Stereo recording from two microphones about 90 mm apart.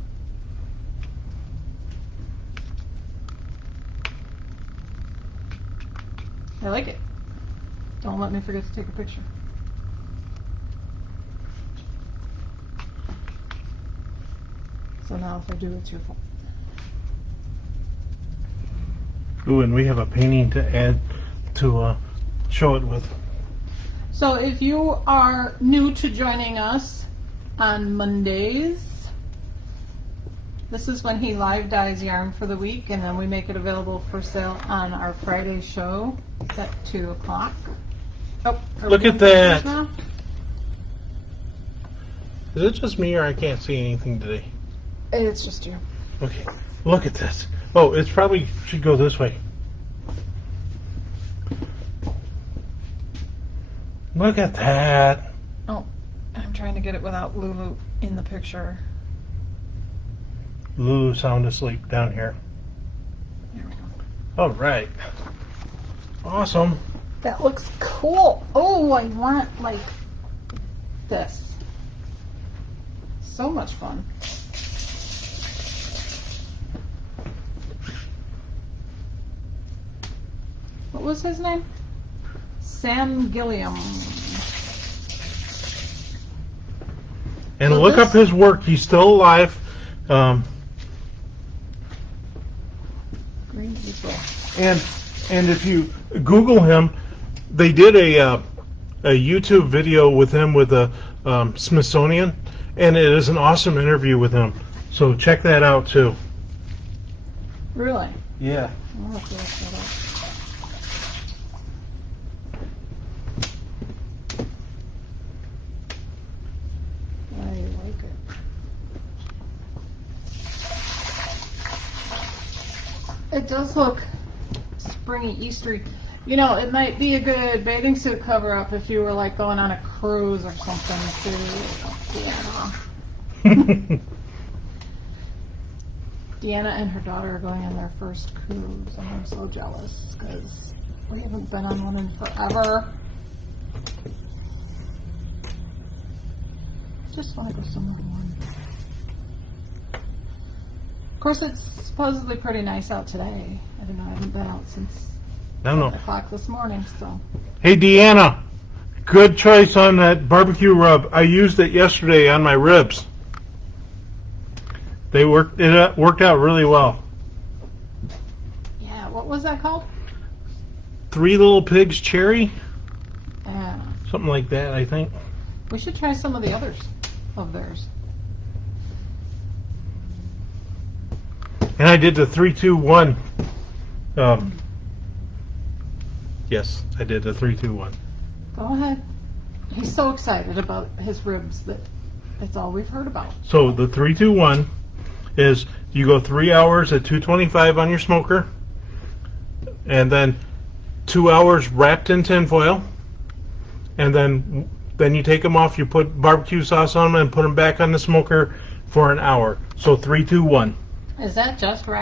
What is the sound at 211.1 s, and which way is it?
A woman's voice, 50° right (ahead or behind).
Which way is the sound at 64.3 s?
20° left (ahead or behind).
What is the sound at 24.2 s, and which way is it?
A woman's voice, 55° right (ahead or behind).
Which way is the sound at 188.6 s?
50° right (ahead or behind).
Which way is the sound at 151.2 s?
55° right (ahead or behind).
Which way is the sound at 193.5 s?
15° left (ahead or behind).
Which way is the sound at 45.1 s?
45° right (ahead or behind).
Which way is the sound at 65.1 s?
Centre (ahead or behind).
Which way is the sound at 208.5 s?
20° left (ahead or behind).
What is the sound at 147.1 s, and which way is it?
Speech, 55° right (ahead or behind).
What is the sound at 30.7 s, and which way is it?
A woman's voice, 55° right (ahead or behind).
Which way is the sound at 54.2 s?
25° left (ahead or behind).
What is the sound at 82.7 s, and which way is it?
A woman's voice, 50° right (ahead or behind).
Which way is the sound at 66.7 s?
35° right (ahead or behind).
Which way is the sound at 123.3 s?
50° right (ahead or behind).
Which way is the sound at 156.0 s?
55° right (ahead or behind).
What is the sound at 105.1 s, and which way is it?
Speech, 25° left (ahead or behind).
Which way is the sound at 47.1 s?
15° left (ahead or behind).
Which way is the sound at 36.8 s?
55° right (ahead or behind).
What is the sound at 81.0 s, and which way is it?
A woman's voice, 55° right (ahead or behind).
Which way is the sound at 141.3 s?
40° right (ahead or behind).